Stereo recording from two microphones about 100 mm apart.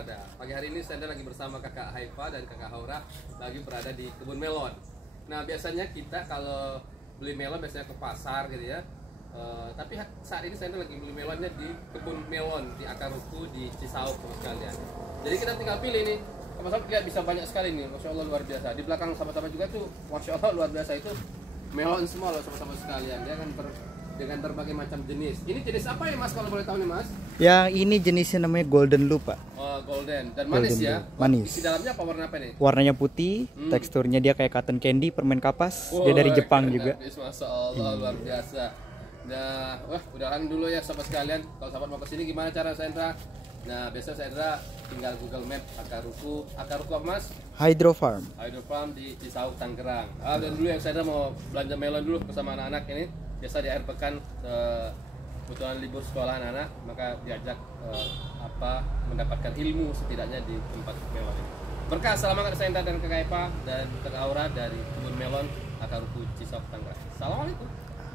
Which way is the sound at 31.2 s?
25° left (ahead or behind).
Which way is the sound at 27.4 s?
40° left (ahead or behind).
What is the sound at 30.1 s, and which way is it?
Speech, 5° left (ahead or behind).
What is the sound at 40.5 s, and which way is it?
Speech, 15° left (ahead or behind).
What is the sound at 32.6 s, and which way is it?
Speech, 35° left (ahead or behind).